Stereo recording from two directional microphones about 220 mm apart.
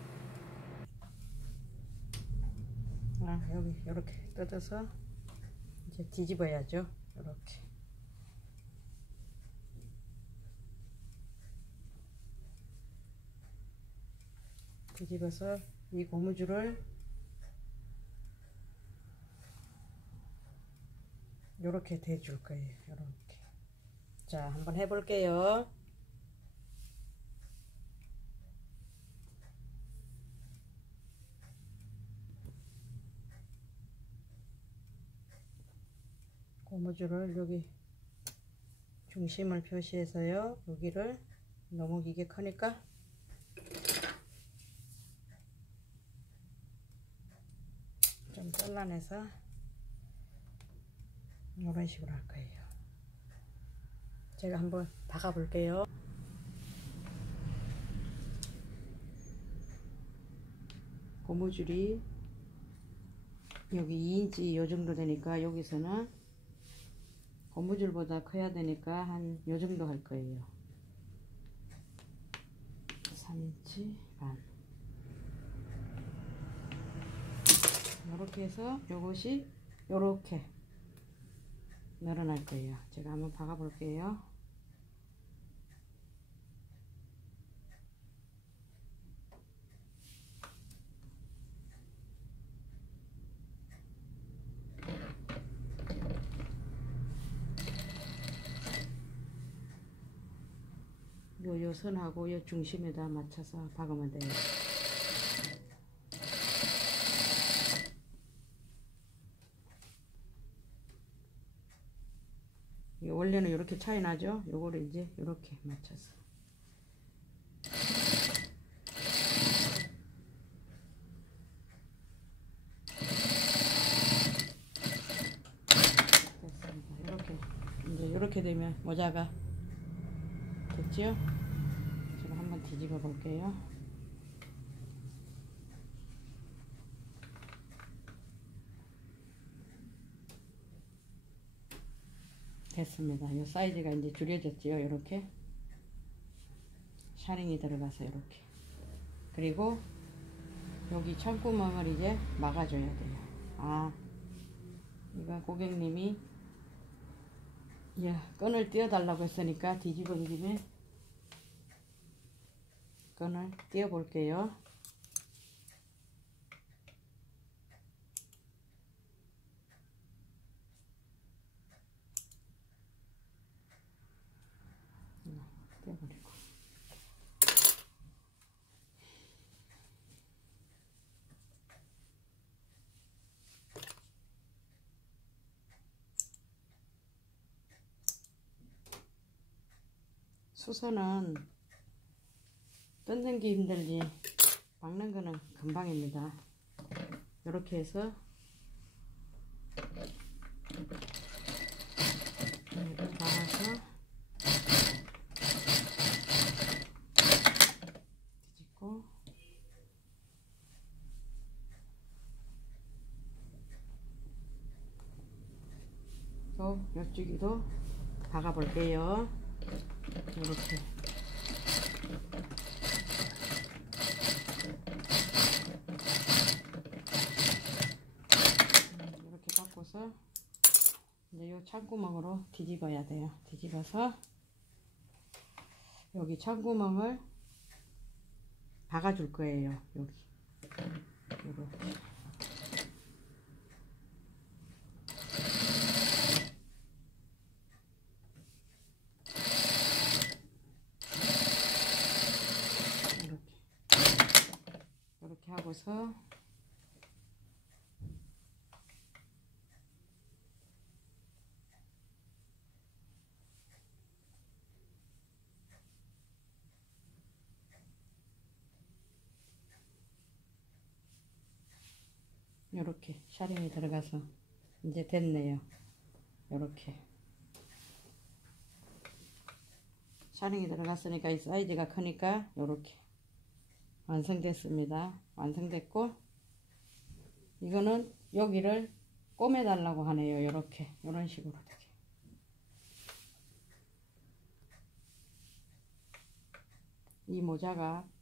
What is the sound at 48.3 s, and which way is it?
Speech, 15° right (ahead or behind).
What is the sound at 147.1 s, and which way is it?
Speech, 30° right (ahead or behind).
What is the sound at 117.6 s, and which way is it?
Sewing machine, 25° left (ahead or behind).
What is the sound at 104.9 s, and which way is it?
Sewing machine, 25° left (ahead or behind).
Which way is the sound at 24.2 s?
15° right (ahead or behind).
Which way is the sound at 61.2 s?
10° right (ahead or behind).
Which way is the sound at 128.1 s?
25° right (ahead or behind).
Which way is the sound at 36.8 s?
10° right (ahead or behind).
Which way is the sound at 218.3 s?
5° right (ahead or behind).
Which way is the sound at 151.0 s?
25° right (ahead or behind).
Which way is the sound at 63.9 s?
10° right (ahead or behind).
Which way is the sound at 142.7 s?
25° right (ahead or behind).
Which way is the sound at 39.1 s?
15° right (ahead or behind).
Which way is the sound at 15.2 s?
15° right (ahead or behind).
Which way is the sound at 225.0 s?
25° left (ahead or behind).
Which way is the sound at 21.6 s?
10° right (ahead or behind).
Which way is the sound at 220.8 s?
25° left (ahead or behind).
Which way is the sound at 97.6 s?
25° left (ahead or behind).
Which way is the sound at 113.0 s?
10° right (ahead or behind).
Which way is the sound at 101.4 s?
10° right (ahead or behind).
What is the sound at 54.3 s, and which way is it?
Speech, 15° right (ahead or behind).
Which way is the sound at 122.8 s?
25° left (ahead or behind).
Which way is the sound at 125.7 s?
25° left (ahead or behind).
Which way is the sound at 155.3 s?
25° right (ahead or behind).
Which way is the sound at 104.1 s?
25° left (ahead or behind).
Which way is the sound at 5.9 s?
15° right (ahead or behind).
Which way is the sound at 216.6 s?
20° right (ahead or behind).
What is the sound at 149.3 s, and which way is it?
Speech, 30° right (ahead or behind).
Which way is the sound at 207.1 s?
25° left (ahead or behind).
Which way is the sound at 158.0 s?
20° right (ahead or behind).